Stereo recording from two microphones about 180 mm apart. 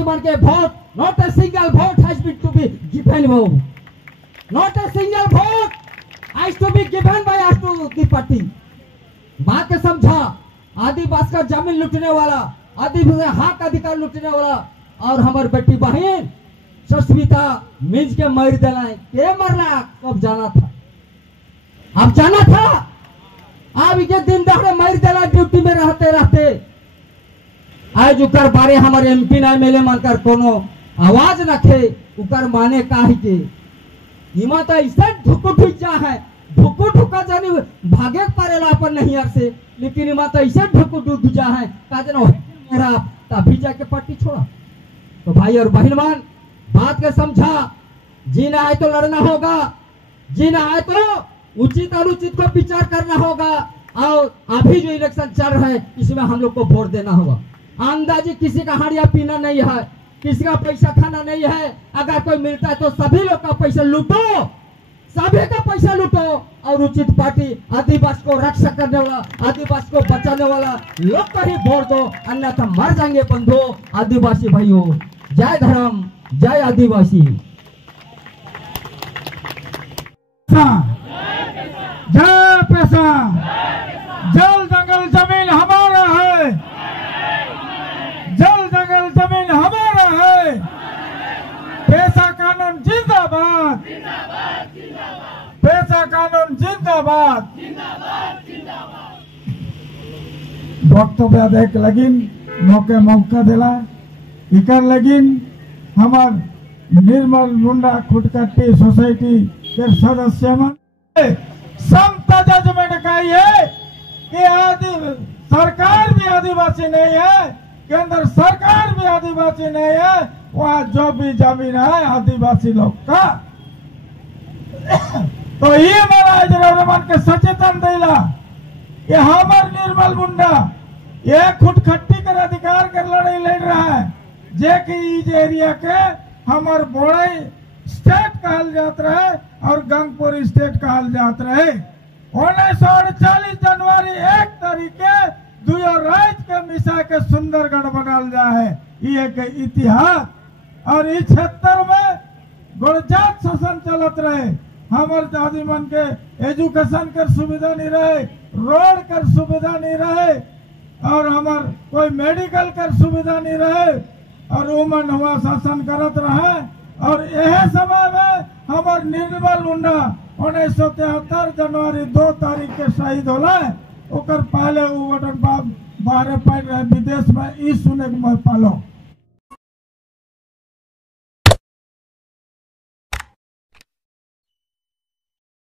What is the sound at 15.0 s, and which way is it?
Speech, 35° left (ahead or behind).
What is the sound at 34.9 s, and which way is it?
A man's voice, 35° left (ahead or behind).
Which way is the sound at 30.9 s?
50° left (ahead or behind).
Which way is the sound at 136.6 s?
65° left (ahead or behind).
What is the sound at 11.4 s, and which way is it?
Speech, 55° left (ahead or behind).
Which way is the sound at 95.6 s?
50° left (ahead or behind).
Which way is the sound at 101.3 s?
45° left (ahead or behind).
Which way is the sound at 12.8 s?
60° left (ahead or behind).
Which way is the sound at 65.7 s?
55° left (ahead or behind).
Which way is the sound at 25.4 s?
50° left (ahead or behind).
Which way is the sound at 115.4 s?
45° left (ahead or behind).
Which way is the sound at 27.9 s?
45° left (ahead or behind).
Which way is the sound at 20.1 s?
55° left (ahead or behind).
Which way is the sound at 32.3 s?
55° left (ahead or behind).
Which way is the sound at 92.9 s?
35° left (ahead or behind).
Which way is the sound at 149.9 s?
45° left (ahead or behind).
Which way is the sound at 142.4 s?
65° left (ahead or behind).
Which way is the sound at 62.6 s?
55° left (ahead or behind).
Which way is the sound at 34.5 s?
55° left (ahead or behind).